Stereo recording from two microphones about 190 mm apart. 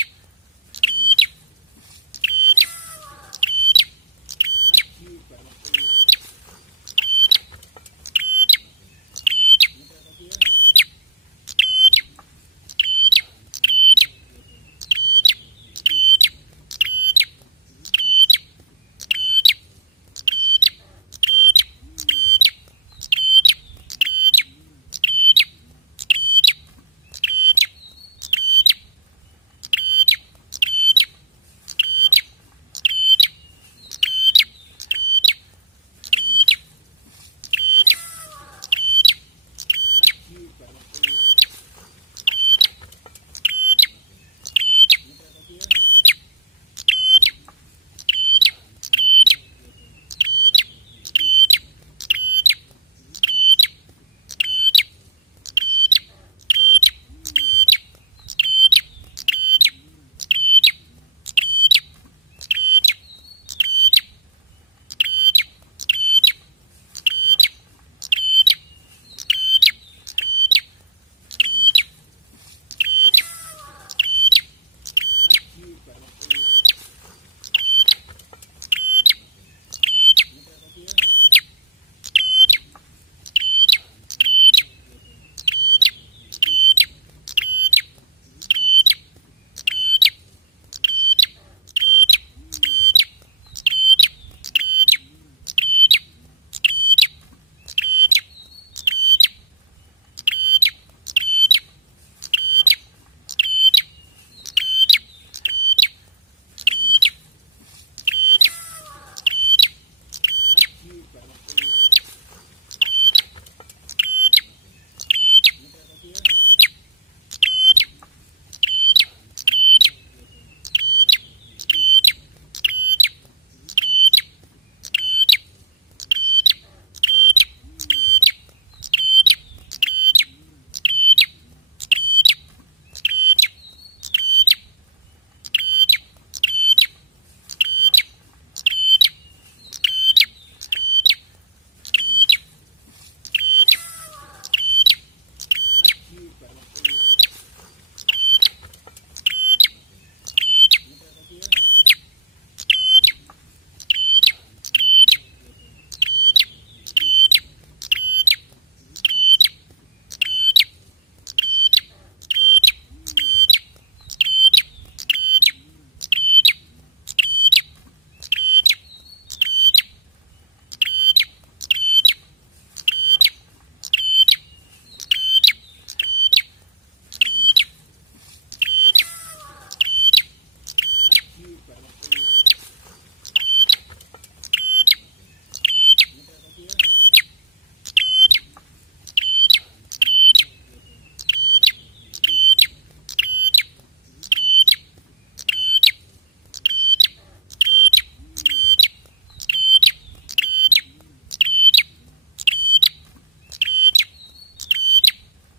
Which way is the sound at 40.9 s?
15° right (ahead or behind).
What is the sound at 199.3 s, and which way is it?
Bird, 25° right (ahead or behind).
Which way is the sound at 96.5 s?
25° right (ahead or behind).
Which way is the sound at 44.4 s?
30° right (ahead or behind).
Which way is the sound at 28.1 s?
15° right (ahead or behind).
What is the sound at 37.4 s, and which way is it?
Bird, 10° right (ahead or behind).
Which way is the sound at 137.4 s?
10° right (ahead or behind).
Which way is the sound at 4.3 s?
15° right (ahead or behind).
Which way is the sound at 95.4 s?
25° right (ahead or behind).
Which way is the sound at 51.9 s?
5° right (ahead or behind).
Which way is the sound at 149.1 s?
10° right (ahead or behind).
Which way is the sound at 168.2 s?
10° right (ahead or behind).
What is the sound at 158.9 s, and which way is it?
Smoke detector, 20° right (ahead or behind).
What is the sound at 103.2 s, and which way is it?
Bird, 25° right (ahead or behind).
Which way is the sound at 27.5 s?
15° right (ahead or behind).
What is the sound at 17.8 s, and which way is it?
Smoke detector, 20° right (ahead or behind).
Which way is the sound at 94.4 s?
5° right (ahead or behind).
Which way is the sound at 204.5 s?
20° right (ahead or behind).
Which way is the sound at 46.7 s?
Centre (ahead or behind).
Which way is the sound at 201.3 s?
25° right (ahead or behind).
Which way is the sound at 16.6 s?
5° right (ahead or behind).